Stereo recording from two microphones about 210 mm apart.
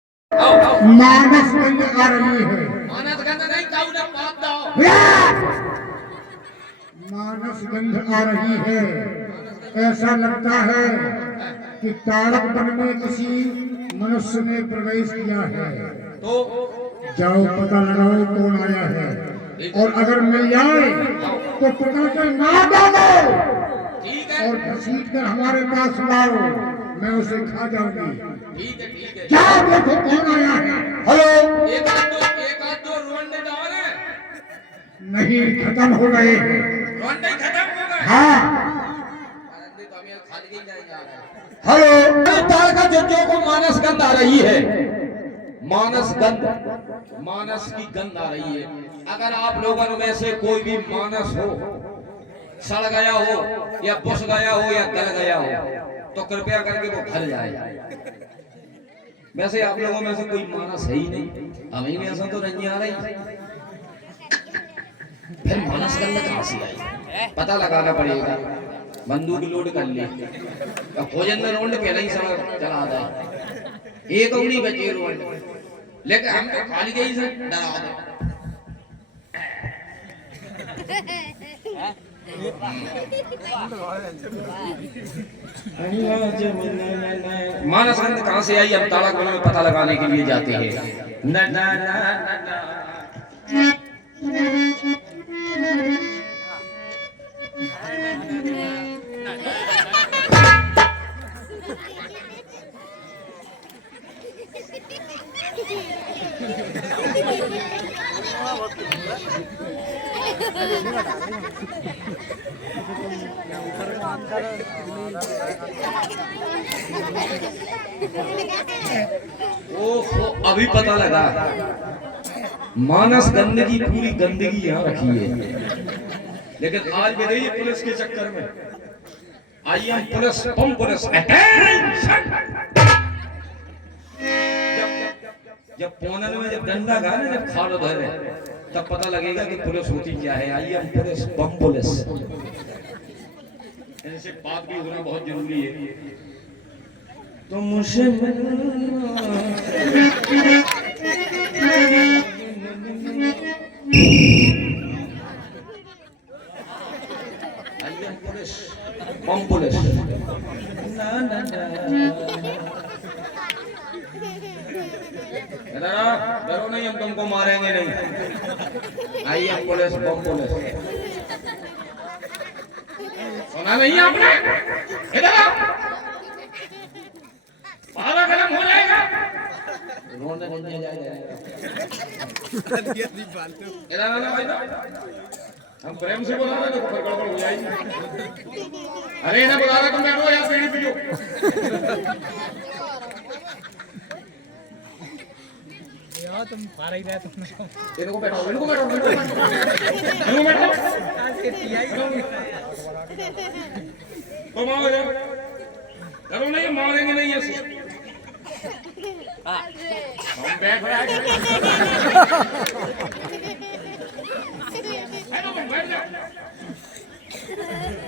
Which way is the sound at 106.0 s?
50° left (ahead or behind).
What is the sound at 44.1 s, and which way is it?
A man's voice, 30° left (ahead or behind).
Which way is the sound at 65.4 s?
40° left (ahead or behind).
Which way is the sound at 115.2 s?
50° left (ahead or behind).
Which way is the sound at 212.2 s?
10° right (ahead or behind).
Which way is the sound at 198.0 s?
25° left (ahead or behind).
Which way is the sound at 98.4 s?
25° left (ahead or behind).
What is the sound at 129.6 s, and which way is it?
A man's voice, 40° left (ahead or behind).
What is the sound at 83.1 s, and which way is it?
Speech, 50° left (ahead or behind).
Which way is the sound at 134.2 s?
40° left (ahead or behind).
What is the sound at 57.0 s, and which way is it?
A man's voice, 30° left (ahead or behind).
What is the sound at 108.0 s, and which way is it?
Chatter, 55° left (ahead or behind).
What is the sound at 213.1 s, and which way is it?
Chatter, 30° left (ahead or behind).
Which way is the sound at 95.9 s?
60° left (ahead or behind).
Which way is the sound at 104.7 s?
35° left (ahead or behind).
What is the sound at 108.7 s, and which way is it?
Speech, 55° left (ahead or behind).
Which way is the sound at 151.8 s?
35° left (ahead or behind).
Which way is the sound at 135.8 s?
40° left (ahead or behind).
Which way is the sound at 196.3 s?
55° right (ahead or behind).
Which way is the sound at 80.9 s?
40° left (ahead or behind).